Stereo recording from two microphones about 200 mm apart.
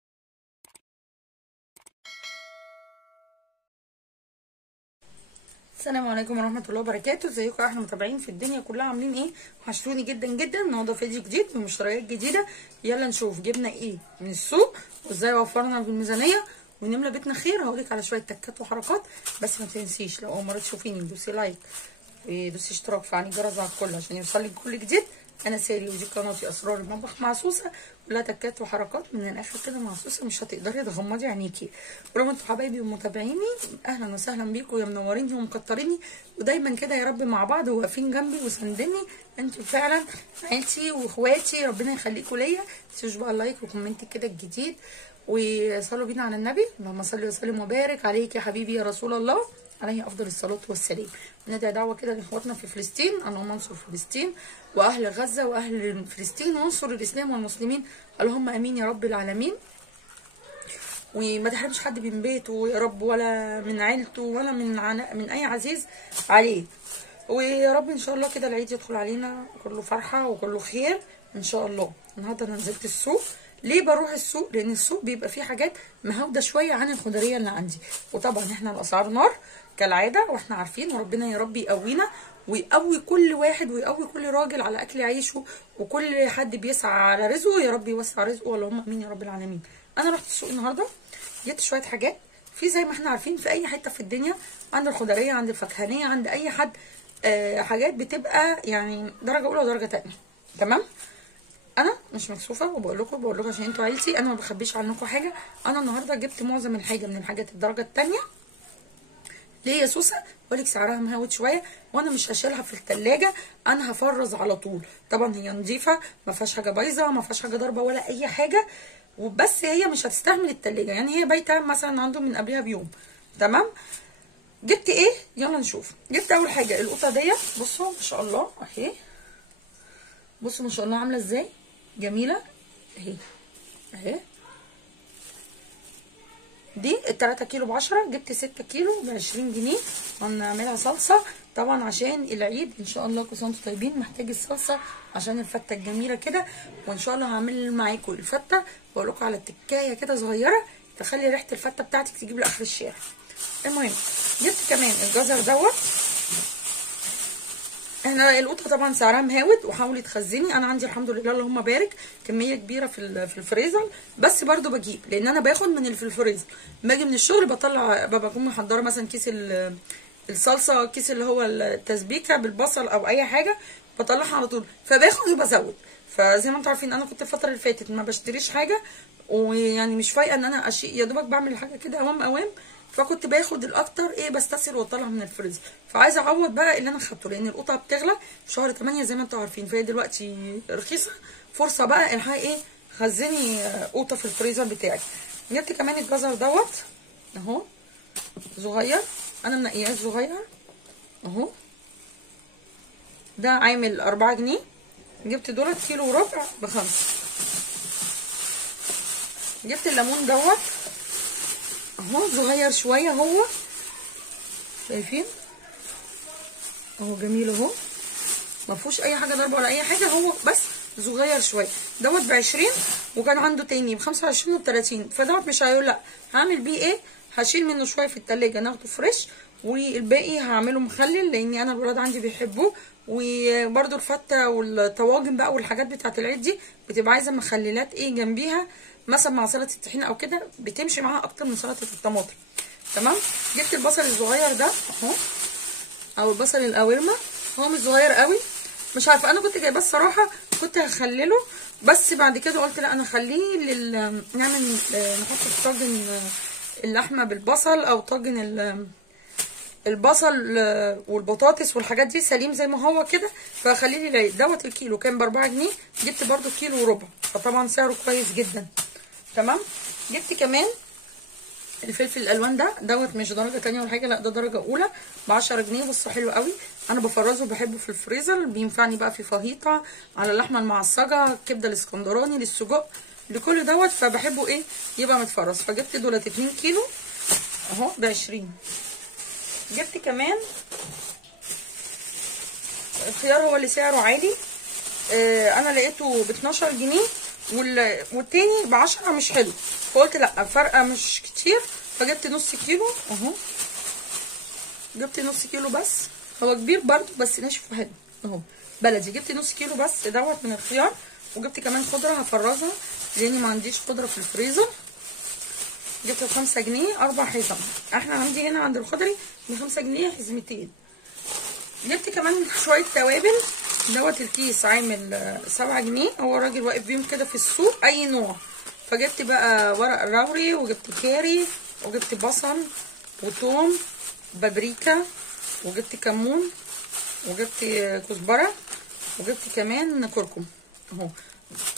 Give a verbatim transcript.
السلام عليكم ورحمه الله وبركاته. ازيكم احنا متابعين في الدنيا كلها عاملين ايه؟ وحشتوني جدا جدا. النهارده فيديو جديد بمشتريات جديده. يلا نشوف جبنا ايه من السوق وازاي وفرنا في الميزانيه ونملى بيتنا خير. هقولك على شويه تكات وحركات، بس ما تنسيش لو اول مره تشوفيني دوسي لايك ودوسي اشتراك وفعلي الجرس على الكل عشان يوصلك كل جديد. انا ساري ودي قناتي اسرار المطبخ مع سوسه، كلها تكات وحركات من الاخر كده مع سوسه، مش هتقدري تغمضي عينيكي. ولو انتوا حبايبي ومتابعيني اهلا وسهلا بيكم يا منوريني ومكتريني، ودايما كده يا رب مع بعض وواقفين جنبي وساندني. انتوا فعلا عيلتي واخواتي، ربنا يخليكم ليا. ما تنسوش بقى اللايك وكومنت كده الجديد، وصلوا بينا على النبي. اللهم صل وسلم وبارك عليك يا حبيبي يا رسول الله، عليه افضل الصلاه والسلام. ندعي دعوه كده لاخواتنا في فلسطين، اللهم انصر فلسطين واهل غزه واهل فلسطين، وانصر الاسلام والمسلمين، اللهم امين يا رب العالمين. وما تحرمش حد من بيته يا رب، ولا من عيلته، ولا من عنا من اي عزيز عليه. ويا رب ان شاء الله كده العيد يدخل علينا كله فرحه وكله خير ان شاء الله. النهارده انا نزلت السوق. ليه بروح السوق؟ لان السوق بيبقى فيه حاجات مهوده شويه عن الخضريه اللي عندي، وطبعا احنا الاسعار نار كالعاده واحنا عارفين، وربنا يا رب يقوينا ويقوي كل واحد ويقوي كل راجل على اكل عيشه، وكل حد بيسعى على رزقه يا رب يوسع رزقه، اللهم امين يا رب العالمين. انا رحت السوق النهارده جبت شويه حاجات. في زي ما احنا عارفين في اي حته في الدنيا عند الخضريه عند الفكهانيه عند اي حد آه حاجات بتبقى يعني درجه اولى ودرجه ثانيه، تمام؟ انا مش مكسوفه وبقول لكم بقول لكم عشان انتوا عيلتي، انا ما بخبيش عنكم حاجه. انا النهارده جبت معظم الحاجه من الحاجات الدرجه الثانيه. ليه يا سوسه؟ بقولك سعرها مهوت شويه، وانا مش هشيلها في الثلاجه، انا هفرز على طول. طبعا هي نظيفه ما فيهاش حاجه بايظه، ما فيهاش حاجه ضاربه ولا اي حاجه، وبس هي مش هتستحمل الثلاجه، يعني هي بايته مثلا عنده من قبلها بيوم، تمام؟ جبت ايه؟ يلا نشوف. جبت اول حاجه القطه ديت، بصوا ما شاء الله اهي، بصوا ما شاء الله عامله ازاي جميله اهي اهي. دي التلاتة كيلو بعشرة، جبت ستة كيلو بعشرين جنيه. هنعملها صلصه طبعا عشان العيد ان شاء الله. كل سنه وانتم طيبين. محتاج الصلصه عشان الفته الجميله كده، وان شاء الله هعمل معاكم الفته واقول لكم على تكايه كده صغيره تخلي ريحه الفته بتاعتك تجيب لاخر الشارع. المهم جبت كمان الجزر دوت. احنا القطه طبعا سعرها مهاود، وحاولي تخزني. انا عندي الحمد لله اللهم بارك كميه كبيره في في الفريزر، بس برده بجيب لان انا باخد من اللي في الفريزر. باجي من الشغل بطلع بكون محضره مثلا كيس الصلصه، كيس اللي هو التسبيكه بالبصل او اي حاجه، بطلعها على طول، فباخد وبزود. فزي ما انتم عارفين انا كنت الفتره اللي فاتت ما بشتريش حاجه، ويعني مش فايقه ان انا اشيء، يا دوبك بعمل حاجه كده اوام اوام، فكنت باخد الاكتر ايه بستسهل واطلع من الفريزر. فعايزه اعوض بقى اللي انا خدته، لان القطعه بتغلى في شهر تمانية زي ما انتم عارفين، فهي دلوقتي رخيصه، فرصه بقى الحقيقه ايه خزني قوطه في الفريزر بتاعي. جبت كمان الجزر دوت اهو صغير، انا منقياه صغير اهو، ده عامل أربعة جنيه، جبت دولت كيلو وربع بخمسة. جبت الليمون دوت اهو صغير شويه، هو شايفين اهو جميل اهو، ما فيهوش اي حاجه ضربه ولا اي حاجه، هو بس صغير شويه، دوت بعشرين، وكان عنده تاني بخمسة وعشرين وبتلاتين، فدوت مش هيقول لا، هعمل بيه ايه، هشيل منه شويه في التلاجة ناخده فريش، والباقي هعمله مخلل، لان انا الولاد عندي بيحبوه. وبرده الفته والطواجن بقى والحاجات بتاعه العيد دي بتبقى عايزه مخللات ايه جنبيها، مثلا مع سلطه الطحينه او كده، بتمشي معاها اكتر من سلطه الطماطم. تمام. جبت البصل الصغير ده اهو، او البصل القوارمه، هو مش صغير قوي، مش عارفه، انا كنت جايباه الصراحه كنت هخلله، بس بعد كده قلت لا انا اخليه لل نعمل نحط في طاجن اللحمه بالبصل، او طاجن البصل والبطاطس والحاجات دي سليم زي ما هو كده، فاخليه لي العيد. دوت الكيلو كان باربعة جنيه، جبت برده كيلو وربع، فطبعا سعره كويس جدا. تمام. جبت كمان الفلفل الالوان ده، دوت مش درجه تانية ولا حاجه، لا ده درجه اولى بعشرة جنيه، بصوا حلو قوي، انا بفرزه وبحبه في الفريزر، بينفعني بقى في فاهيطه، على اللحمه المعصجه، الكبده الاسكندراني، للسجق، لكل دوت، فبحبه ايه يبقى متفرز. فجبت دولت اتنين كيلو اهو بعشرين. جبت كمان الخيار، هو اللي سعره عالي، آه انا لقيته ب اتناشر جنيه، والتاني ب عشرة، مش حلو، فقلت لا فرقه مش كتير، فجبت نص كيلو اهو، جبت نص كيلو بس، هو كبير برضو بس ناشف وحلو اهو بلدي، جبت نص كيلو بس دوت من الخيار. وجبت كمان خضره هفرزها لاني ما عنديش خضره في الفريزر، جبت بخمسة جنيه اربع حزم، احنا عندي هنا عند الخضري بخمسة جنيه حزمتين. جبت كمان شويه توابل، دوت الكيس عامل سبعة جنيه، هو الراجل واقف بيهم كده في السوق اي نوع، فجبت بقى ورق الروري، وجبت كاري، وجبت بصل وثوم بابريكا، وجبت كمون، وجبت كزبره، وجبت كمان كركم اهو.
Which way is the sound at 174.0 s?
55° right (ahead or behind).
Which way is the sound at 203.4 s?
55° right (ahead or behind).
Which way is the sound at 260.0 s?
60° right (ahead or behind).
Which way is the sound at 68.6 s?
60° right (ahead or behind).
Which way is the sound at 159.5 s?
60° right (ahead or behind).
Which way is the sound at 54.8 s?
60° right (ahead or behind).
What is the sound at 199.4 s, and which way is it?
Speech, 55° right (ahead or behind).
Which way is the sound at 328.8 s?
60° right (ahead or behind).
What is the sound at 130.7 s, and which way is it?
Speech, 50° right (ahead or behind).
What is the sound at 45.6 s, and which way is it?
A woman's voice, 60° right (ahead or behind).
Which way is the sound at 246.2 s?
55° right (ahead or behind).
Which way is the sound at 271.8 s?
60° right (ahead or behind).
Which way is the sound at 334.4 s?
60° right (ahead or behind).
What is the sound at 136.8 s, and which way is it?
Speech, 60° right (ahead or behind).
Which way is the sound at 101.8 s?
60° right (ahead or behind).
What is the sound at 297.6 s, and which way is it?
Speech, 55° right (ahead or behind).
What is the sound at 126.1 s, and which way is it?
A woman's voice, 60° right (ahead or behind).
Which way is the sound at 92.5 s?
60° right (ahead or behind).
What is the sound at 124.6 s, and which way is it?
A woman's voice, 55° right (ahead or behind).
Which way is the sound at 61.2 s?
60° right (ahead or behind).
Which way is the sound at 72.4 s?
60° right (ahead or behind).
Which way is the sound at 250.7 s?
55° right (ahead or behind).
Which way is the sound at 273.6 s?
55° right (ahead or behind).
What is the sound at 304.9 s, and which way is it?
Speech, 60° right (ahead or behind).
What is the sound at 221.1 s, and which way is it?
A woman's voice, 60° right (ahead or behind).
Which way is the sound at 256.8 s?
55° right (ahead or behind).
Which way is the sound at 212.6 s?
55° right (ahead or behind).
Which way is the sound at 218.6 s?
45° right (ahead or behind).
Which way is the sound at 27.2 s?
60° right (ahead or behind).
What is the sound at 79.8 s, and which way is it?
Speech, 55° right (ahead or behind).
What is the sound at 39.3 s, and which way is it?
Speech, 60° right (ahead or behind).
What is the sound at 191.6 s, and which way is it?
Speech, 55° right (ahead or behind).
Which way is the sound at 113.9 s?
55° right (ahead or behind).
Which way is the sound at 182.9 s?
60° right (ahead or behind).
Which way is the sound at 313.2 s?
65° right (ahead or behind).